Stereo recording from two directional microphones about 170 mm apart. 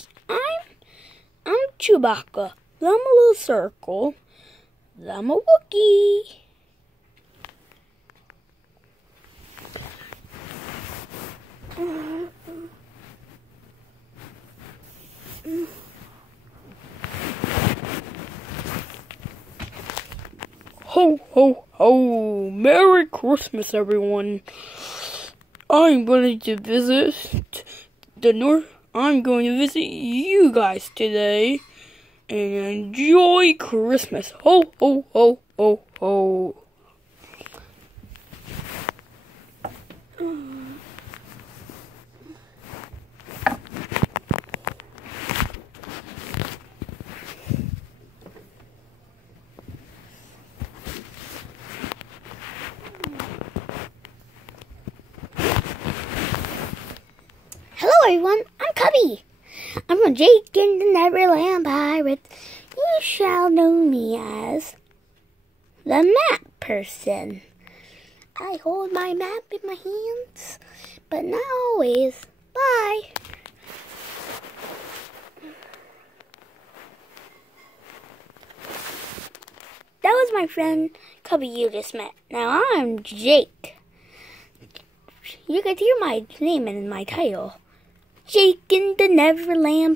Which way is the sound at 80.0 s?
Centre (ahead or behind).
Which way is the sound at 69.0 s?
5° right (ahead or behind).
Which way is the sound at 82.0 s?
Centre (ahead or behind).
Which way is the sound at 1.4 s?
5° right (ahead or behind).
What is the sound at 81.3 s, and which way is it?
A child's voice, centre (ahead or behind).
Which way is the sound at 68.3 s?
15° left (ahead or behind).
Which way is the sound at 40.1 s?
65° right (ahead or behind).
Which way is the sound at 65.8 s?
Centre (ahead or behind).